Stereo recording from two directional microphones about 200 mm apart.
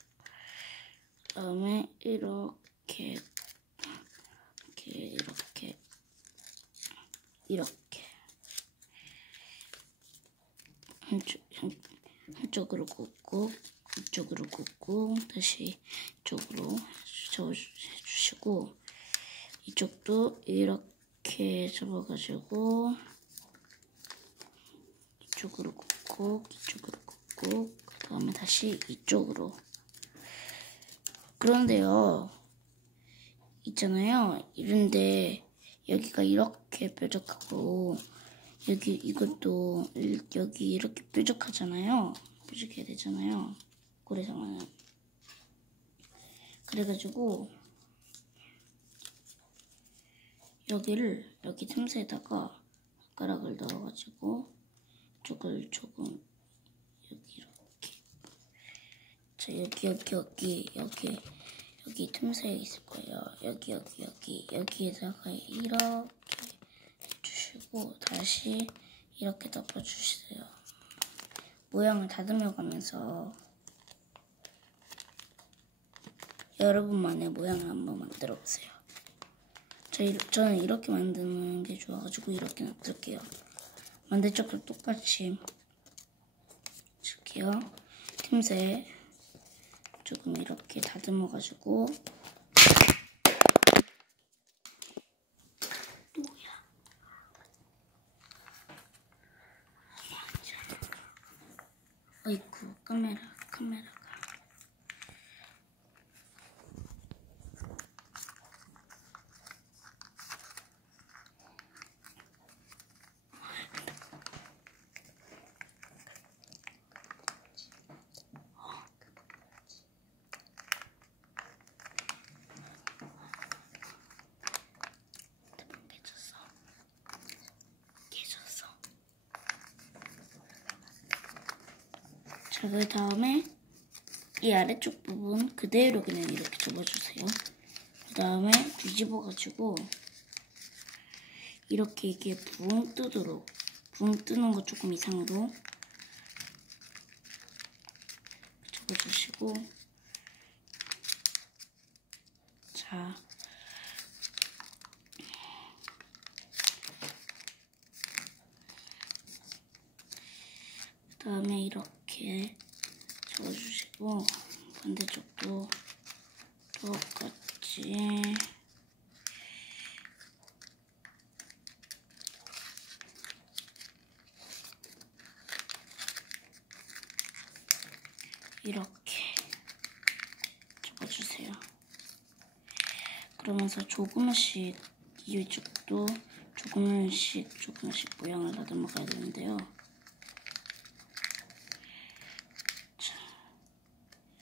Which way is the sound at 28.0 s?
35° right (ahead or behind).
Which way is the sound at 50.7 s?
35° right (ahead or behind).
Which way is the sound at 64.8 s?
50° right (ahead or behind).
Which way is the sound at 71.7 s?
45° right (ahead or behind).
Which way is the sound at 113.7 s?
5° left (ahead or behind).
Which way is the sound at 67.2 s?
50° right (ahead or behind).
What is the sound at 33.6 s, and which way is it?
Speech, 50° right (ahead or behind).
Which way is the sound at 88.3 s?
45° right (ahead or behind).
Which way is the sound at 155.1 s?
30° right (ahead or behind).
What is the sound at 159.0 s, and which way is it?
Scissors, 5° left (ahead or behind).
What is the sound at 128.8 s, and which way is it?
Whispering, centre (ahead or behind).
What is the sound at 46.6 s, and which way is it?
Speech, 35° right (ahead or behind).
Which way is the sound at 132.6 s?
40° right (ahead or behind).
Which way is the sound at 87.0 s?
45° right (ahead or behind).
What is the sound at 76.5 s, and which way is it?
Speech, 40° right (ahead or behind).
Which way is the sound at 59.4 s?
45° right (ahead or behind).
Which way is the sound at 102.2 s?
45° left (ahead or behind).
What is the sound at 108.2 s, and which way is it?
Biting, centre (ahead or behind).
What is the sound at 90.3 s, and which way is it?
Speech, 40° right (ahead or behind).